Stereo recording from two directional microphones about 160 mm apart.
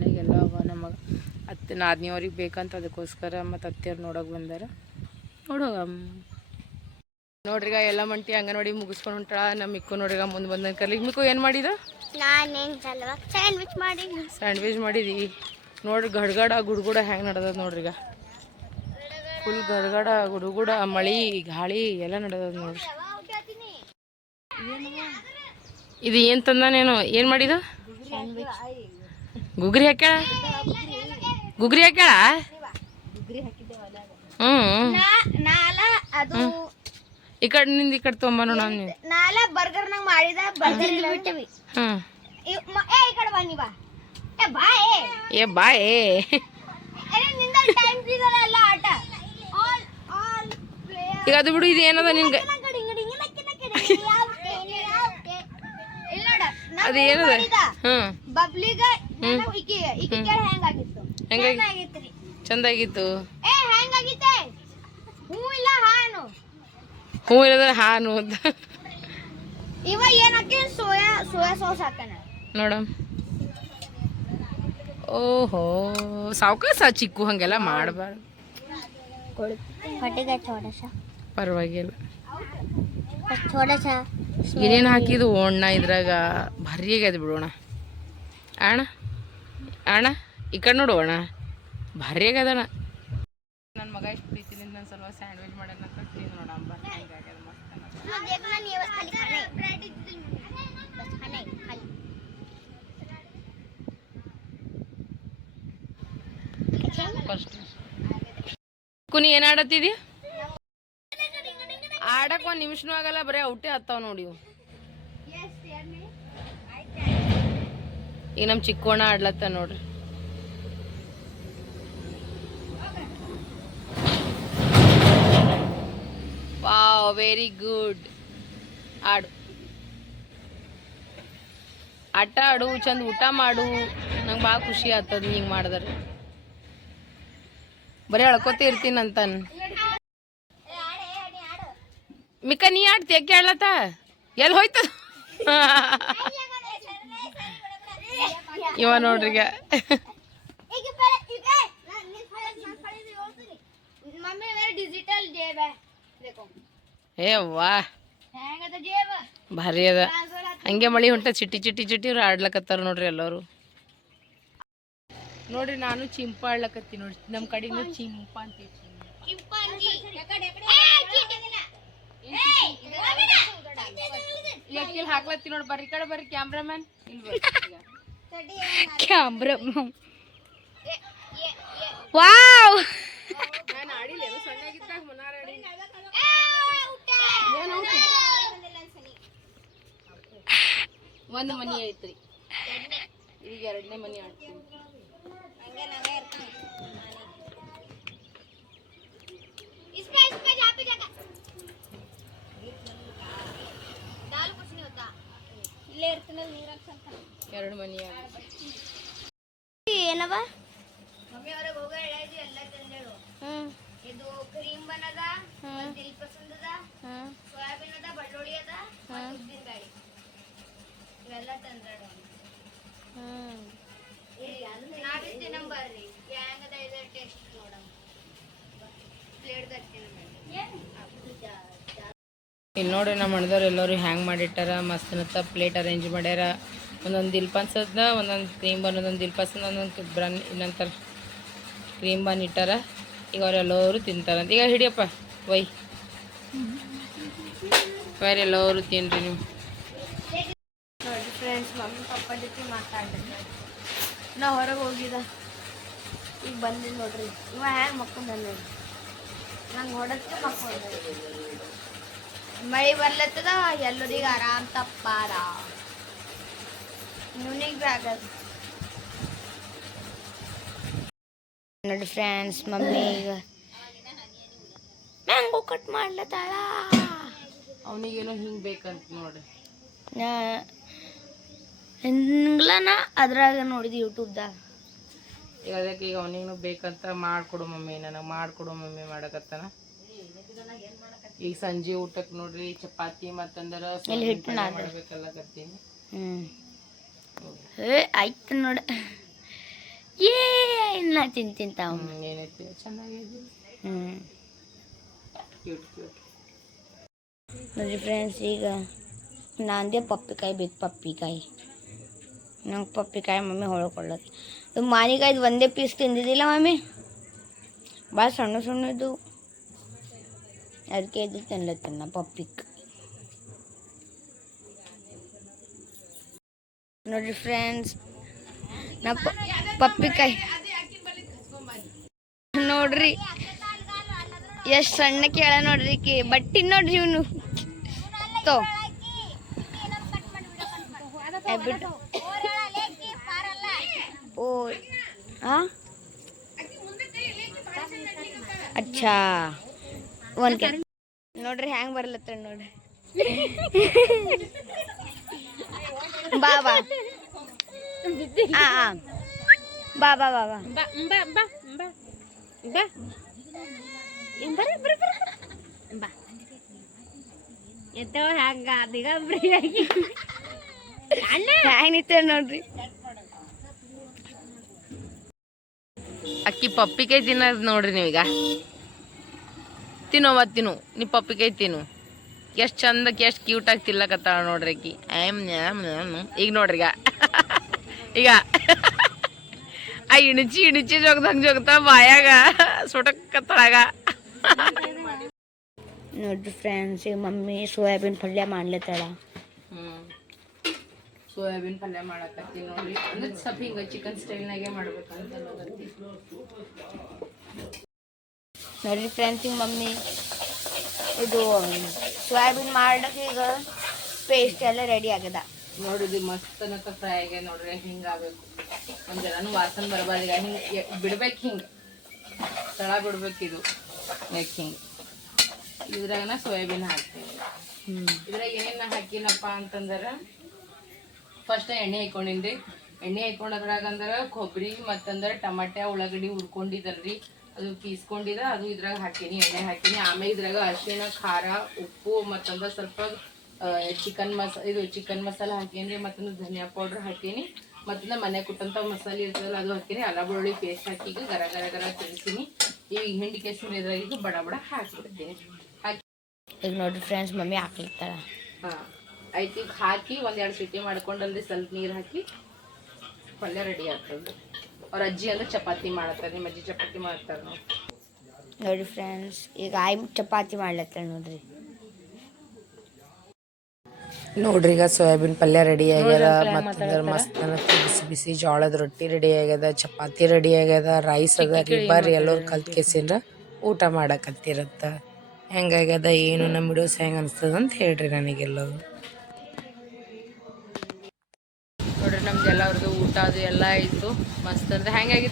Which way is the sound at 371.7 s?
10° right (ahead or behind).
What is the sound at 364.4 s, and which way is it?
Speech, 55° left (ahead or behind).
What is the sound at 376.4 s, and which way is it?
Speech, 5° right (ahead or behind).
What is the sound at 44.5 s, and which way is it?
Speech, 15° right (ahead or behind).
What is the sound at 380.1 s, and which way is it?
Speech, 5° right (ahead or behind).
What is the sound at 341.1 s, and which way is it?
Snake, 55° right (ahead or behind).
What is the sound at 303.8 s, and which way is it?
A woman's voice, centre (ahead or behind).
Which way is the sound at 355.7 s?
25° right (ahead or behind).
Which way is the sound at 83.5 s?
25° right (ahead or behind).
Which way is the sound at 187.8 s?
45° right (ahead or behind).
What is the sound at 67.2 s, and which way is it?
Speech, centre (ahead or behind).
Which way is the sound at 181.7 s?
5° left (ahead or behind).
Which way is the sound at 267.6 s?
5° left (ahead or behind).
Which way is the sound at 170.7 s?
30° right (ahead or behind).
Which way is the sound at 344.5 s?
10° right (ahead or behind).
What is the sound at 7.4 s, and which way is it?
Speech, 25° left (ahead or behind).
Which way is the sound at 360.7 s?
35° left (ahead or behind).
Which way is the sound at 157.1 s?
Centre (ahead or behind).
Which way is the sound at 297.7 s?
5° right (ahead or behind).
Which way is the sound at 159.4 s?
Centre (ahead or behind).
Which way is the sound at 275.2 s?
Centre (ahead or behind).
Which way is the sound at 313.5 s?
10° right (ahead or behind).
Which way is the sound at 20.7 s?
Centre (ahead or behind).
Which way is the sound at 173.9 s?
35° left (ahead or behind).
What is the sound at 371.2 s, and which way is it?
A child's voice, 50° left (ahead or behind).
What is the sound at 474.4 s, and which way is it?
A woman's voice, 20° right (ahead or behind).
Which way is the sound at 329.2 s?
15° left (ahead or behind).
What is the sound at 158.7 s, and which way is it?
A woman's voice, 30° right (ahead or behind).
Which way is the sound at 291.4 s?
15° right (ahead or behind).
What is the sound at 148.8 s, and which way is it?
Speech, centre (ahead or behind).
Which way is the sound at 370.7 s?
10° right (ahead or behind).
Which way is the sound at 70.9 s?
15° right (ahead or behind).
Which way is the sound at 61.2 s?
5° left (ahead or behind).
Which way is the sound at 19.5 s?
20° left (ahead or behind).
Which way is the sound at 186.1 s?
30° right (ahead or behind).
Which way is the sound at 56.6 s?
5° right (ahead or behind).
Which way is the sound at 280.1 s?
5° right (ahead or behind).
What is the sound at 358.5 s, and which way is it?
Sheep, 15° right (ahead or behind).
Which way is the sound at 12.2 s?
10° right (ahead or behind).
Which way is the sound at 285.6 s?
10° right (ahead or behind).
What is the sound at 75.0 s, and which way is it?
Speech, 5° left (ahead or behind).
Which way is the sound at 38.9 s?
15° right (ahead or behind).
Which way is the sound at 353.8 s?
10° right (ahead or behind).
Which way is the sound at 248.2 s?
Centre (ahead or behind).